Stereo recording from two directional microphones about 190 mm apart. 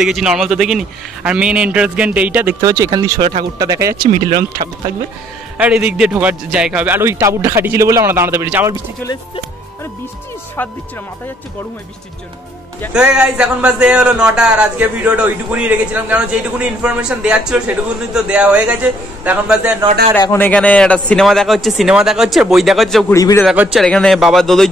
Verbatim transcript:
দেখেছি, নর্মাল তো দেখিনি। আর মেন এন্ট্রান্স গেট এইটা দেখতে পাচ্ছি, এখান দিয়ে সোজা ঠাকুরটা দেখা যাচ্ছে, মিডিল এরকম ঠাকুর থাকবে, আর এদিক দিয়ে ঢোকার জায়গা হবে। আর ওই টাবুরটা খাটিয়েছিল বলে আমরা দাঁড়াতে পেরেছি। আবার বৃষ্টি চলে এসছে, মানে বৃষ্টি স্বাদ দিচ্ছে না, মাথায় যাচ্ছে গরম হয় বৃষ্টির জন্য। এখন বাজে হলো নটা, আর আজকে ভিডিওটা ওইটুকুনি রেখেছিলাম, কারণ যেটুকুনি ইনফরমেশন দেওয়ার ছিল সেটুকুনি তো দেওয়া হয়ে গেছে। এখন বাজে নটা, আর এখন এখানে একটা সিনেমা দেখা হচ্ছে, সিনেমা দেখা হচ্ছে, বই দেখা হচ্ছে, ঘুরি ফিরে দেখা হচ্ছে। আর এখানে বাবা দোদই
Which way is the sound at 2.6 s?
20° right (ahead or behind).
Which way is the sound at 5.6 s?
5° right (ahead or behind).